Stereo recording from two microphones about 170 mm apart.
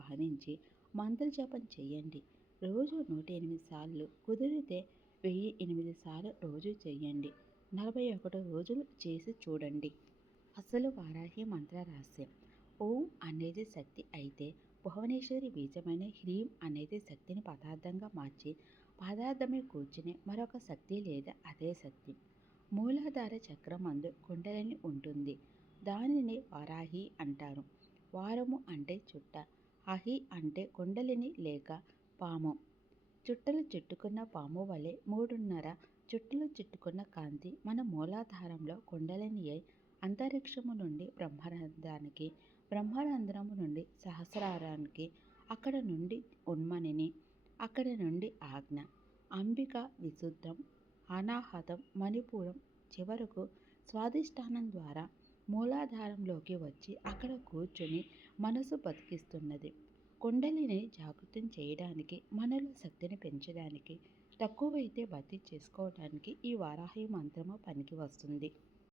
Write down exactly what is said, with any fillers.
ఆహ్వానించి మంత్ర జపం చేయండి. రోజు నూట ఎనిమిది సార్లు, కుదిరితే వెయ్యి ఎనిమిది సార్లు రోజు చేయండి. నలభై ఒకటి రోజులు చేసి చూడండి. అసలు వారాహి మంత్ర రహస్యం. ఓం అనేది శక్తి అయితే భువనేశ్వరి బీజమైన హ్రీం అనేది శక్తిని పదార్థంగా మార్చి పదార్థమే కూర్చుని మరొక శక్తి లేదా అదే శక్తి. మూలాధార చక్రమందు కుండలిని ఉంటుంది. దానిని వారాహి అంటారు. వారము అంటే చుట్ట, అహి అంటే కుండలిని లేక పాము. చుట్టలు చుట్టుకున్న పాము వలె మూడున్నర చుట్టలు చుట్టుకున్న కాంతి మన మూలాధారంలో కుండలిని అయి అంతరిక్షము నుండి బ్రహ్మరంధ్రానికి, బ్రహ్మరంధ్రము నుండి సహస్రారానికి, అక్కడ నుండి ఉన్మనిని, అక్కడి నుండి ఆజ్ఞ, అంబిక, విశుద్ధం, అనాహతం, మణిపూరం, చివరకు స్వాధిష్టానం ద్వారా మూలాధారంలోకి వచ్చి అక్కడ కూర్చొని మనసు బతికిస్తున్నది. కుండలిని జాగృతం చేయడానికి, మనలో శక్తిని పెంచడానికి, తక్కువైతే భర్తీ చేసుకోవడానికి ఈ వారాహి మంత్రము పనికి వస్తుంది.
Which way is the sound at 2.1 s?
10° right (ahead or behind).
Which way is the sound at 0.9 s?
10° right (ahead or behind).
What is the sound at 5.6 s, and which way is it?
A woman's voice, 10° right (ahead or behind).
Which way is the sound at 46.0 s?
15° right (ahead or behind).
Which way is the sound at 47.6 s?
15° right (ahead or behind).